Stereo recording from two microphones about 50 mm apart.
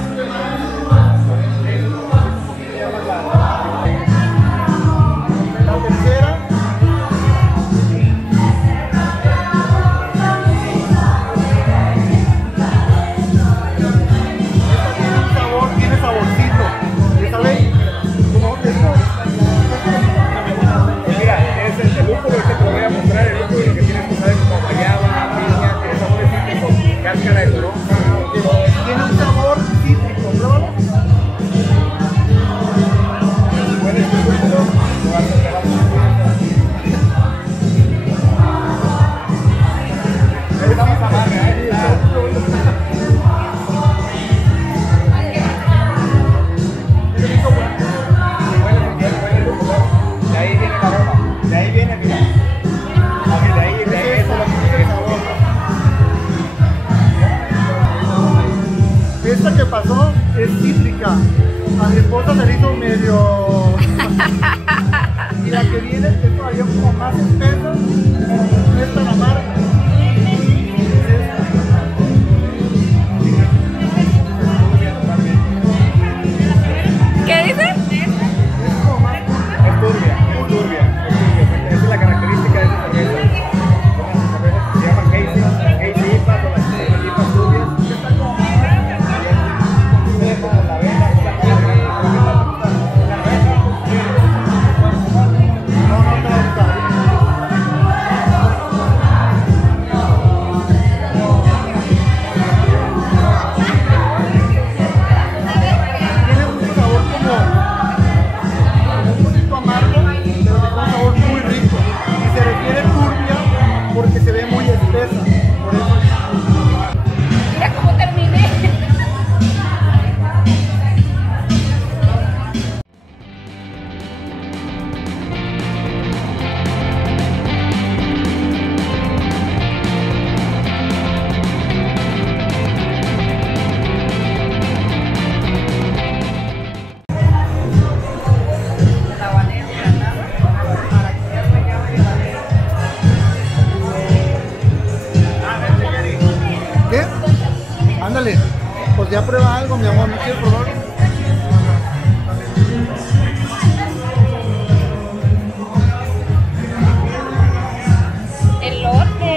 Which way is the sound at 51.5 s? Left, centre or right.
Left.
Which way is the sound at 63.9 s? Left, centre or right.
Centre.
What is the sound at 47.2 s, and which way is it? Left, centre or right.
Music, centre.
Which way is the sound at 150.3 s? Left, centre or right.
Centre.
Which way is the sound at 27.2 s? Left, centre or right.
Left.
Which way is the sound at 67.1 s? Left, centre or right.
Left.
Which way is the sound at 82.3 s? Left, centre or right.
Centre.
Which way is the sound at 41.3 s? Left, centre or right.
Left.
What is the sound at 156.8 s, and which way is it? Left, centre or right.
Music, centre.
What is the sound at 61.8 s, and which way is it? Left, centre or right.
Music, centre.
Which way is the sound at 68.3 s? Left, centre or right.
Centre.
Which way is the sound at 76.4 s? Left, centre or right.
Centre.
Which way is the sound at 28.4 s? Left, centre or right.
Centre.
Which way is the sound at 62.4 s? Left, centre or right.
Left.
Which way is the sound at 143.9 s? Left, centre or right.
Centre.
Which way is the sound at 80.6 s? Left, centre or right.
Centre.